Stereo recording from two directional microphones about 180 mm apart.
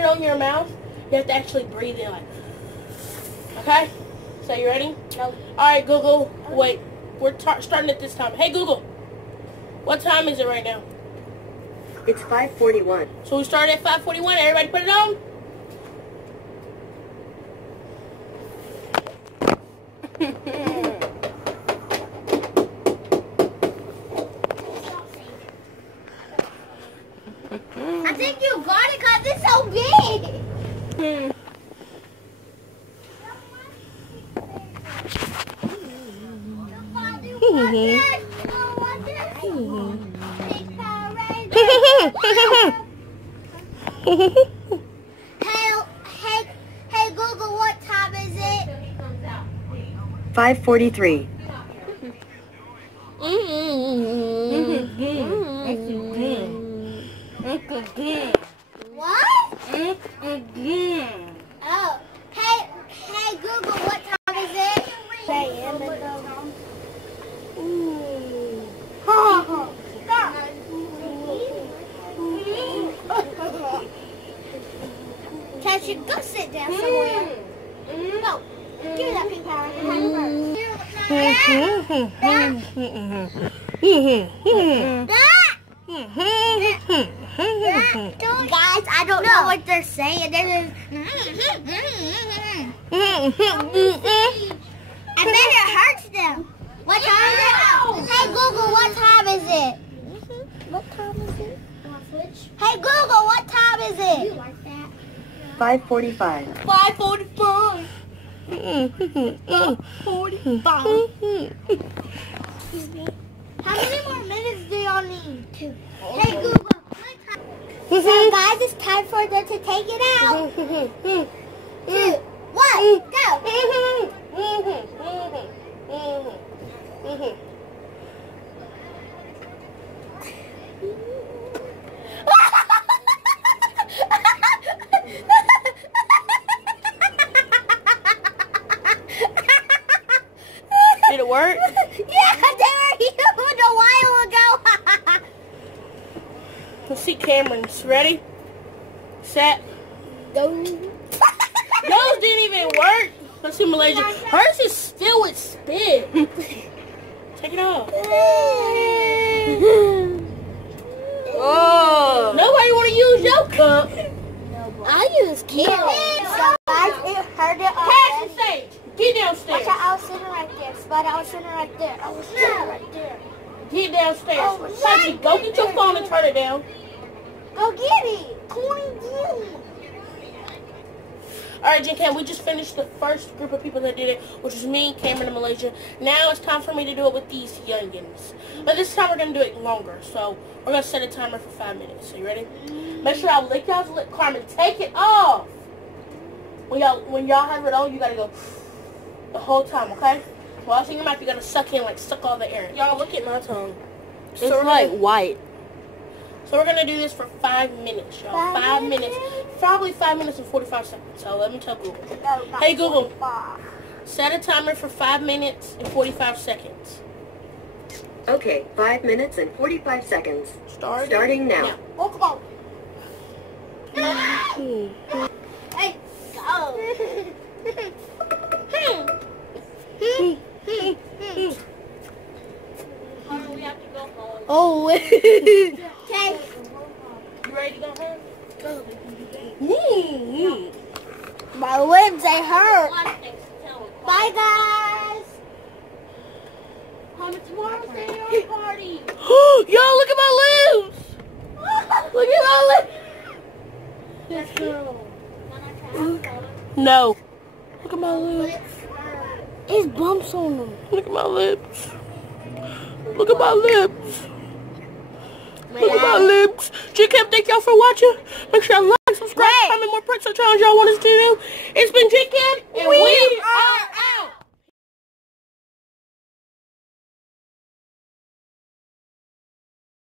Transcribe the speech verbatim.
on your mouth, you have to actually breathe in like, okay? So you ready? No. Alright, Google, wait. We're starting at this time. Hey, Google, what time is it right now? It's five forty-one. So we started at five forty-one. Everybody put it on? I think you got it because it's so big. Hmm. hey, hey, hey Google, what time is it? five forty-three. What? Oh, hey, hey Google, what time is it? Say it. Ooh. Stop. Cash, you go sit down somewhere. Go. Give me that pink power. I can have it first. Guys, I don't know what they're saying. They're I bet it hurts them. What time is it? Hey Google, what time is it? What time is it? Hey Google, what time is it? You like that? five forty-five. five forty-five. five forty-five. Excuse me. How many more minutes do y'all need? Two. Hey Google, what time? So guys, it's time for them to take it out. Two, one, go. Did it work? Yeah, they were huge a while ago. Let's see Cameron's. Ready? Set. Go. Those didn't even work. Let's see Malaysia. Hers is still with spit. Take it off. Oh. Nobody want to use your cup. I use Cameron's. Guys, it hurt it. Cash and Sage. Get downstairs. Watch out, I was sitting right there. Spot, I was sitting right there. I was sitting right there. Get downstairs. Oh, Sage, go get your phone and turn it down. Go get it. Coin, get it. Alright, Jen Cam, we just finished the first group of people that did it, which was me, Cameron, and Malaysia. Now it's time for me to do it with these youngins. But this time we're going to do it longer. So we're going to set a timer for five minutes. So you ready? Make sure y'all lick y'all's lip. Carmen, take it off. When y'all when y'all have it on, you got to go the whole time, okay? While it's in your mouth, you got to suck in, like suck all the air. Y'all, look at my tongue. It's so like gonna, white. So we're going to do this for five minutes, y'all. Five, five minutes. minutes. Probably five minutes and forty-five seconds. So let me tell Google. No, hey, Google. forty-five. Set a timer for five minutes and forty-five seconds. Okay, five minutes and forty-five seconds. Starting, Starting now. now. Let's go. Hey, go. We have to go home. Oh. Okay. You ready to go home? Go. Mm-hmm. My limbs, they hurt. Bye, guys. Come tomorrow's day party. Yo, look at my limbs. Look at my limbs. No. Look at my lips. It's bumps on them. Look at my lips. Look at my lips. Look at my lips. G-Cam, thank y'all for watching. Make sure y'all like, subscribe, comment more pretzel challenge y'all want us to do. It's been G-Cam, and we, we are out.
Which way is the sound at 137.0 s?
50° right (ahead or behind).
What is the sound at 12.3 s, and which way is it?
A woman's voice, 75° left (ahead or behind).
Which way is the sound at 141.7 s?
45° right (ahead or behind).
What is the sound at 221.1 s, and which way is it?
A woman's voice, 65° left (ahead or behind).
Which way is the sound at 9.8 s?
30° left (ahead or behind).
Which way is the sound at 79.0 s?
35° right (ahead or behind).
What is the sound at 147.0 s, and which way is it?
A woman's voice, 15° left (ahead or behind).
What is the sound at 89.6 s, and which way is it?
A child's voice, 5° right (ahead or behind).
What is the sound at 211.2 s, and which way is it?
A woman's voice, 25° left (ahead or behind).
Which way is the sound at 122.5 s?
45° right (ahead or behind).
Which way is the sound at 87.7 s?
55° left (ahead or behind).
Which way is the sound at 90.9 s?
65° left (ahead or behind).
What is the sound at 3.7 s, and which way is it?
A woman's voice, 25° left (ahead or behind).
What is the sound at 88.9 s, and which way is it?
Speech, 5° left (ahead or behind).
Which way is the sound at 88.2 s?
30° left (ahead or behind).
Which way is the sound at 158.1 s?
35° right (ahead or behind).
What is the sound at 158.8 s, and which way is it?
Speech, 50° right (ahead or behind).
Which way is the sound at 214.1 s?
25° left (ahead or behind).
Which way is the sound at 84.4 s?
55° right (ahead or behind).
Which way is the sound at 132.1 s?
50° right (ahead or behind).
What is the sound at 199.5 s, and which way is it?
A woman's voice, 15° left (ahead or behind).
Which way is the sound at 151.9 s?
15° left (ahead or behind).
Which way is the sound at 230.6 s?
Centre (ahead or behind).